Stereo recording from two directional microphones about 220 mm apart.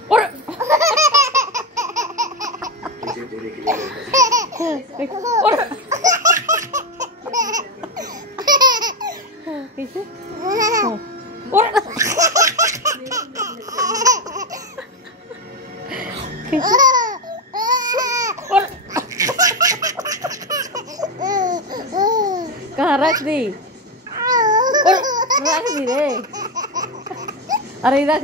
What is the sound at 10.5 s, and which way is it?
Babbling, 15° right (ahead or behind).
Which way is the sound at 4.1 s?
15° right (ahead or behind).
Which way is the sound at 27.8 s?
5° right (ahead or behind).